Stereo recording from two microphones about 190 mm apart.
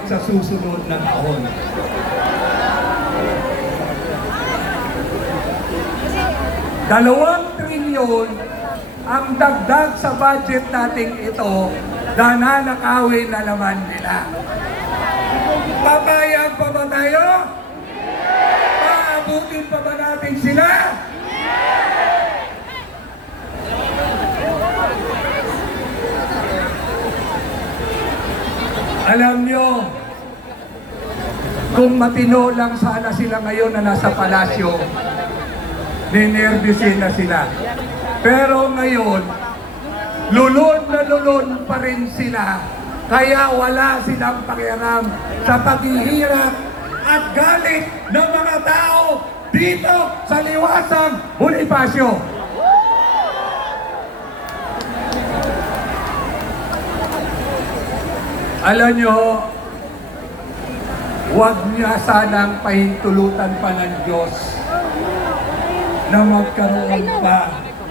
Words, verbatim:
Sa susunod na taon. Dalawang trilyon ang dagdag sa budget nating ito na nanakawin na naman nila. Papayag pa ba tayo? Paabutin pa ba natin sila? Alam nyo, kung matino lang sana sila ngayon na nasa palasyo, ninervyusin na sila. Pero ngayon, lulun na lulun pa rin sila. Kaya wala silang pakialam sa paghihirap at galit ng mga tao dito sa Liwasang Bonifacio. Alam nyo, huwag niya sanang pahintulutan pa ng Diyos na magkaroon pa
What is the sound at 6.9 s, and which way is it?
A man's voice, 15° left (ahead or behind).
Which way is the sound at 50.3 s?
25° right (ahead or behind).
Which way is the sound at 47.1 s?
50° right (ahead or behind).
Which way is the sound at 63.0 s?
15° left (ahead or behind).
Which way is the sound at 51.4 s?
5° right (ahead or behind).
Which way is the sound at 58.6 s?
Centre (ahead or behind).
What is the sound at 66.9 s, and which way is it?
A woman's voice, 40° left (ahead or behind).